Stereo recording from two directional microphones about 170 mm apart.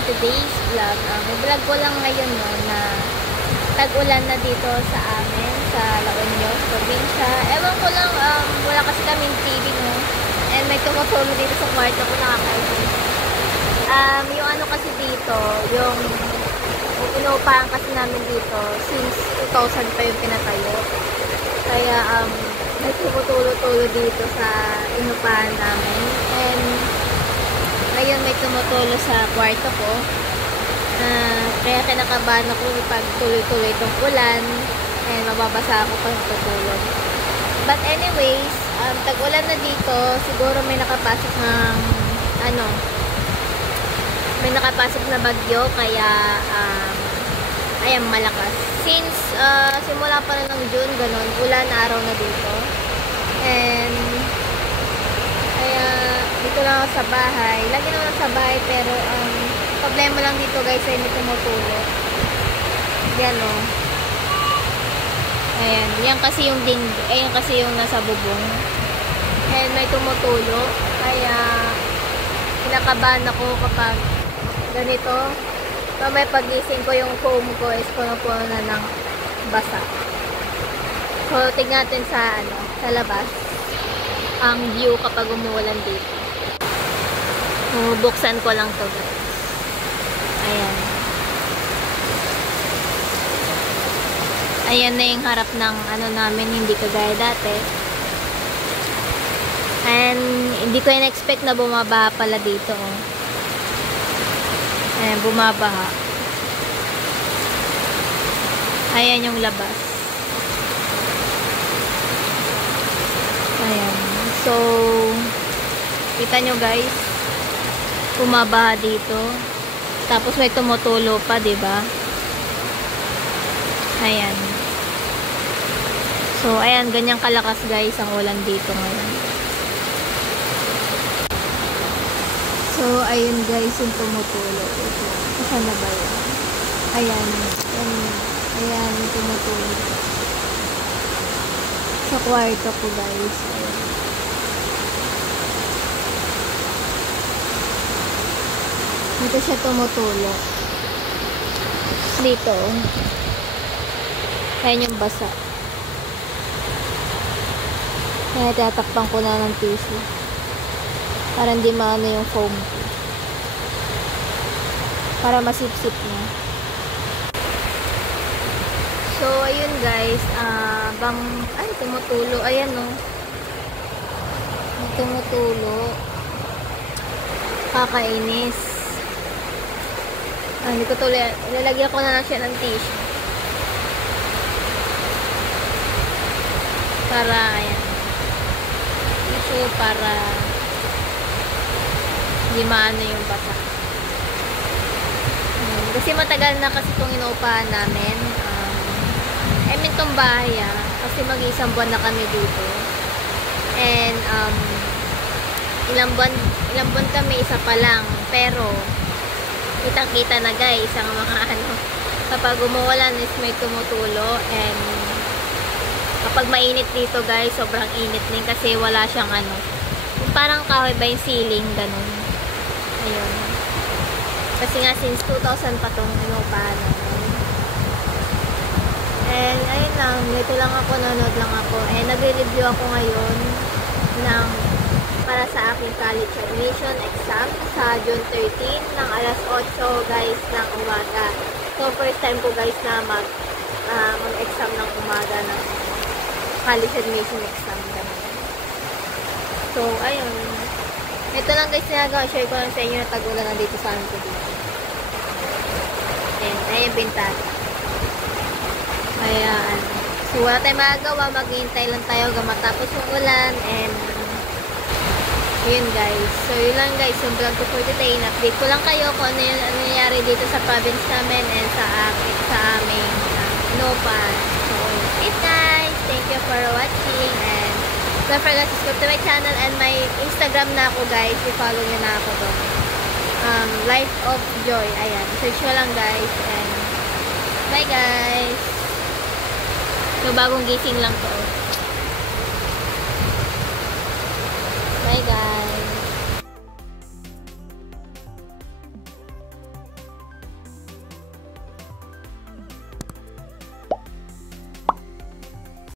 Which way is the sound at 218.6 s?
10° right (ahead or behind).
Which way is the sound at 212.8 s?
15° right (ahead or behind).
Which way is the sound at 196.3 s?
10° right (ahead or behind).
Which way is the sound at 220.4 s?
10° right (ahead or behind).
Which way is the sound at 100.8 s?
20° right (ahead or behind).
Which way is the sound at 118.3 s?
5° right (ahead or behind).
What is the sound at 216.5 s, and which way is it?
Speech, 15° right (ahead or behind).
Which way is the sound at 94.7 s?
5° right (ahead or behind).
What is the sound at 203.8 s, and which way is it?
Speech, 15° right (ahead or behind).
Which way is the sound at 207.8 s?
15° right (ahead or behind).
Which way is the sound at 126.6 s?
15° right (ahead or behind).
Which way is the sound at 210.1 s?
15° right (ahead or behind).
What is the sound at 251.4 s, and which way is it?
Speech, 20° right (ahead or behind).